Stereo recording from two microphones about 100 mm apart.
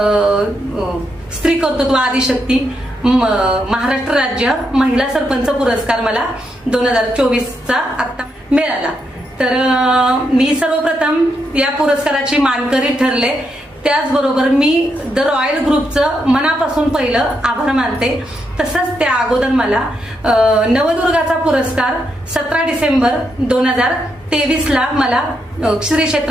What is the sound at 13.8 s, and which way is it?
A woman's voice, 5° right (ahead or behind).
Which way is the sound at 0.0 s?
10° right (ahead or behind).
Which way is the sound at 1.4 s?
10° right (ahead or behind).